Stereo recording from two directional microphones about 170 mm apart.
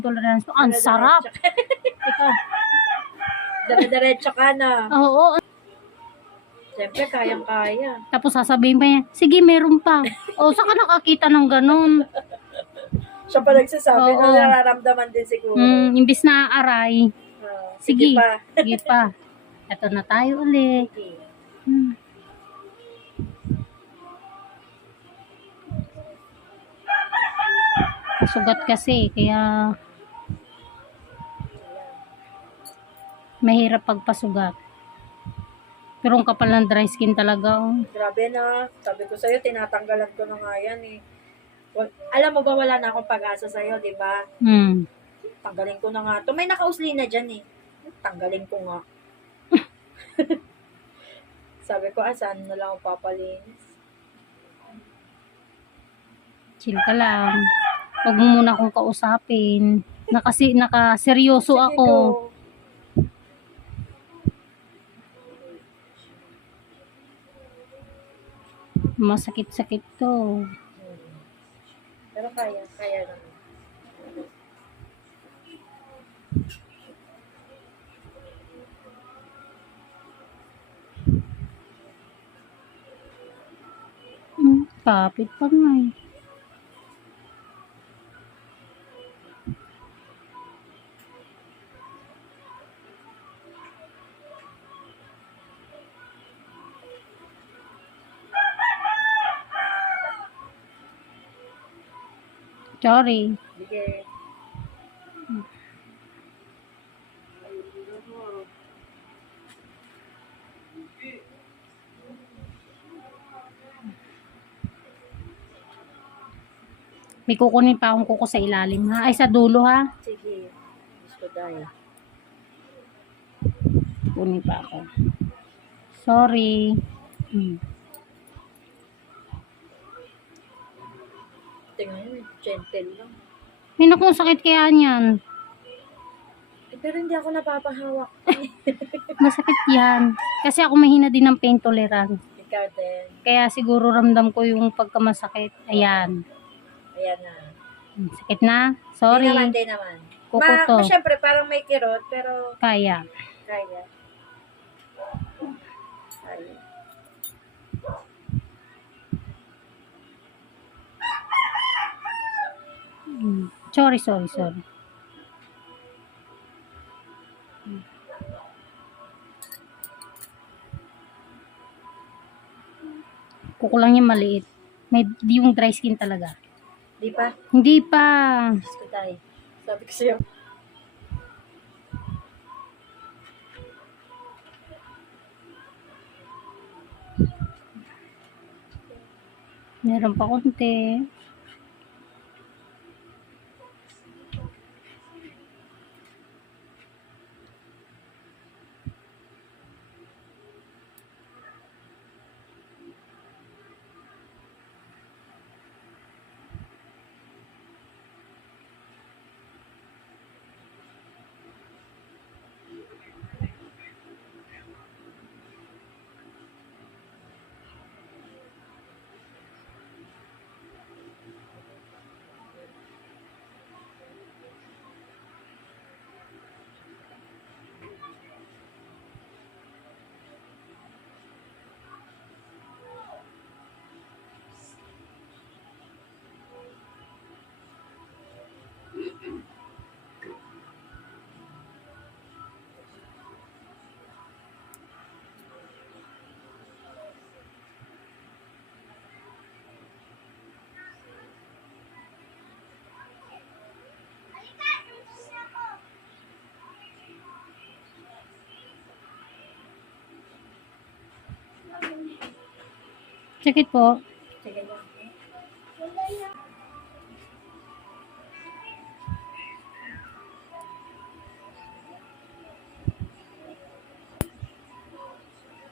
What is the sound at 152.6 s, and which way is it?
Speech, 90° left.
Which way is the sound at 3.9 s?
65° right (ahead or behind).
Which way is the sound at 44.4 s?
60° left (ahead or behind).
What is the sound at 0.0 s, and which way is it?
A woman's voice, 90° left.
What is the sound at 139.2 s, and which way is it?
Chicken, 85° left.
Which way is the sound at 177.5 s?
90° left.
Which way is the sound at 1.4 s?
65° right (ahead or behind).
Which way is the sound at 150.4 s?
70° right (ahead or behind).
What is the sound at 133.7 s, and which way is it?
A woman's voice, 90° left.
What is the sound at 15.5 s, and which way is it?
A woman's voice, 65° left (ahead or behind).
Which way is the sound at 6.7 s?
75° right (ahead or behind).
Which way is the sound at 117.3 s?
90° left.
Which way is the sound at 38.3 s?
80° right.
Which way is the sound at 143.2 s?
90° left.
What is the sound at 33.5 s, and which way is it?
A woman's voice, 90° left.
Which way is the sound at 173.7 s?
75° left (ahead or behind).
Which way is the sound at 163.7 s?
90° left.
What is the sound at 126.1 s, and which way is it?
A woman's voice, 65° left (ahead or behind).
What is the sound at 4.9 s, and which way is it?
A woman's voice, 90° left.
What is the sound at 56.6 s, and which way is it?
A woman's voice, 85° left.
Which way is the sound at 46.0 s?
70° right (ahead or behind).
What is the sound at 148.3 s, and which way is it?
Speech, 90° left.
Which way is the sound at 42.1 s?
70° right (ahead or behind).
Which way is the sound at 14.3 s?
70° right (ahead or behind).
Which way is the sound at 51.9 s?
70° right (ahead or behind).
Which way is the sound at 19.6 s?
90° left.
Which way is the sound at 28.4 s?
80° left.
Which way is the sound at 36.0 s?
90° left.